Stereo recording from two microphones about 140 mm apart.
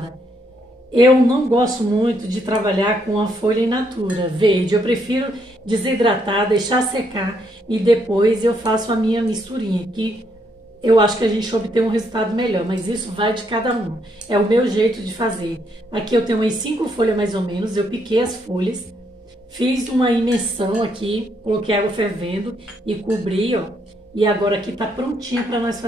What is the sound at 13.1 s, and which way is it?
A woman's voice, 35° right (ahead or behind).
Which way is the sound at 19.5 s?
30° right (ahead or behind).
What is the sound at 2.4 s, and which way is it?
A woman's voice, 30° right (ahead or behind).